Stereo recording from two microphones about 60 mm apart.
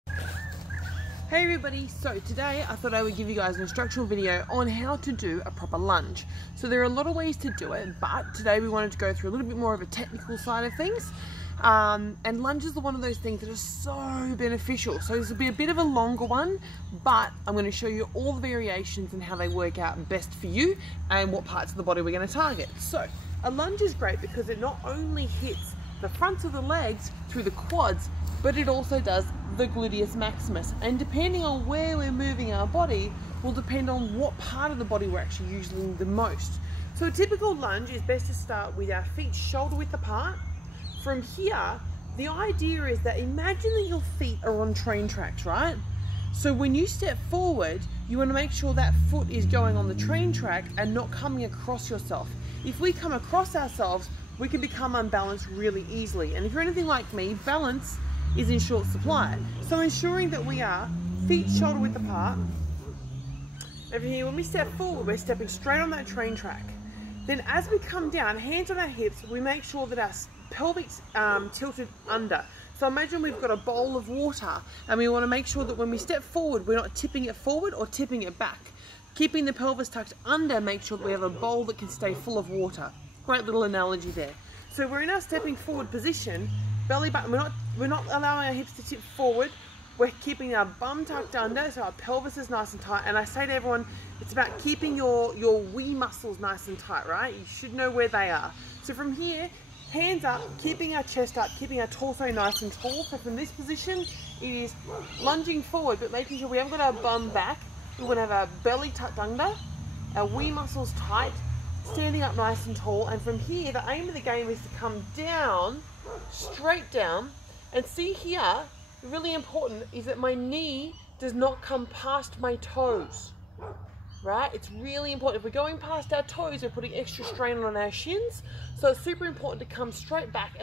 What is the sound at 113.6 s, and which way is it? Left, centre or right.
Speech, left.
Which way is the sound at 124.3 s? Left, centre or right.
Right.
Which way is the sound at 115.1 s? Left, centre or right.
Right.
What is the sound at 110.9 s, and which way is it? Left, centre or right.
Speech, right.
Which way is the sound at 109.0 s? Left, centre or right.
Right.